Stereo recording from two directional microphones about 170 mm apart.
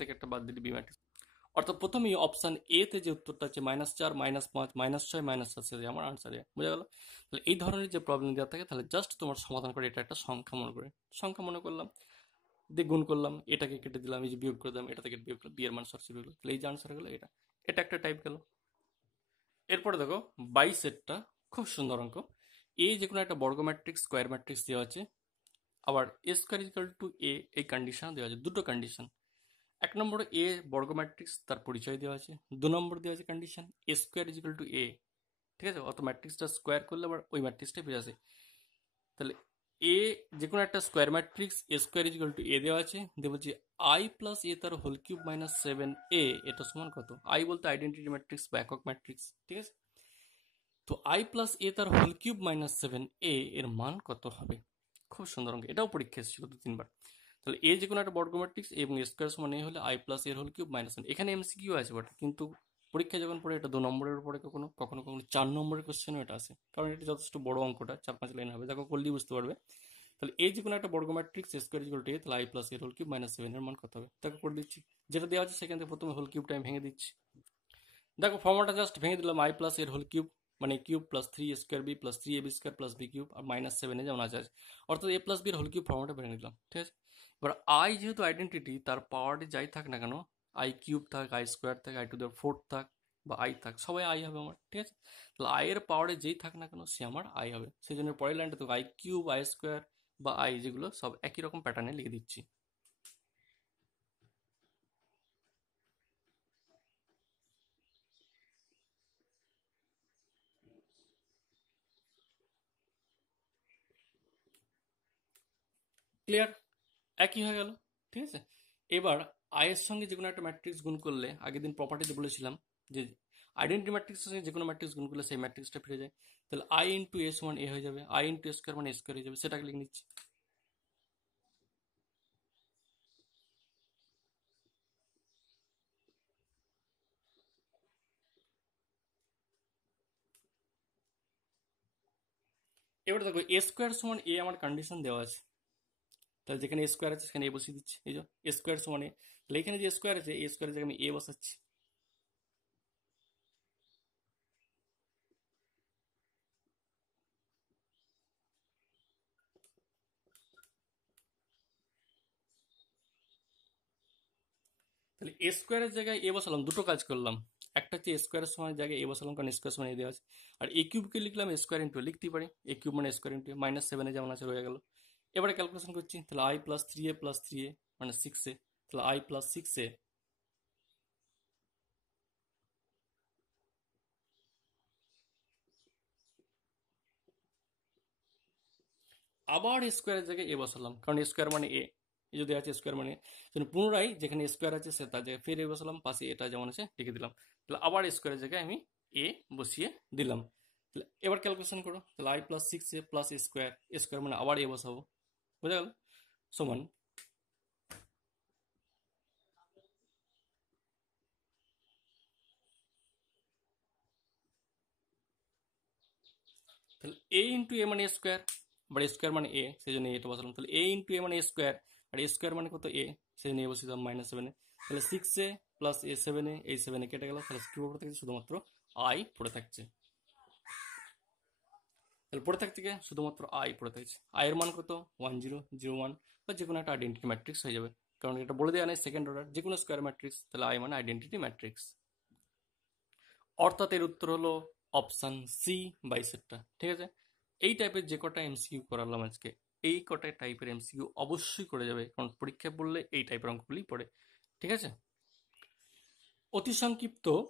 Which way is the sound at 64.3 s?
30° right (ahead or behind).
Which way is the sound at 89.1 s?
5° right (ahead or behind).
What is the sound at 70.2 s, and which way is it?
A man's voice, 35° right (ahead or behind).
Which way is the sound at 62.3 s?
30° right (ahead or behind).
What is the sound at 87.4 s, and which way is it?
Speech, 15° right (ahead or behind).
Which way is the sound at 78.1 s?
30° right (ahead or behind).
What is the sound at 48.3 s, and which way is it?
Speech, 25° right (ahead or behind).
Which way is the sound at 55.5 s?
25° right (ahead or behind).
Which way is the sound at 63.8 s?
10° right (ahead or behind).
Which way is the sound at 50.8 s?
40° right (ahead or behind).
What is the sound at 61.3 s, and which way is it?
Speech, 10° right (ahead or behind).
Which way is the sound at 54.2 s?
40° right (ahead or behind).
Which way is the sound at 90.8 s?
10° right (ahead or behind).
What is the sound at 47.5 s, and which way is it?
Speech, 15° right (ahead or behind).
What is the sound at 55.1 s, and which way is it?
Speech, 15° right (ahead or behind).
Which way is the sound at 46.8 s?
30° right (ahead or behind).